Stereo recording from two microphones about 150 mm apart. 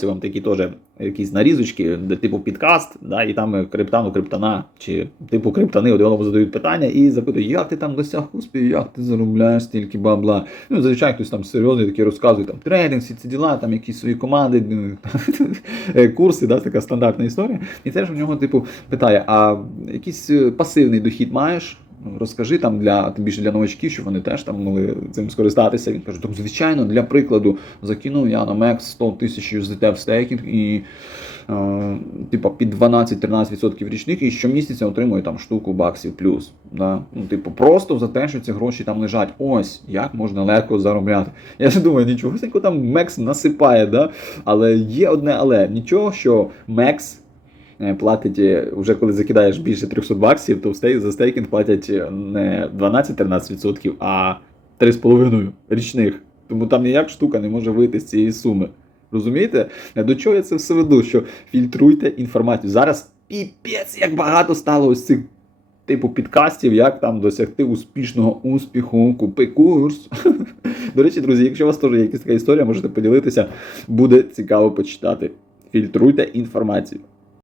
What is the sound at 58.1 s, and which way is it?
Speech, 20° right (ahead or behind).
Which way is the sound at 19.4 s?
20° right (ahead or behind).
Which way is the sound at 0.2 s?
20° right (ahead or behind).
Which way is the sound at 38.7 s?
20° right (ahead or behind).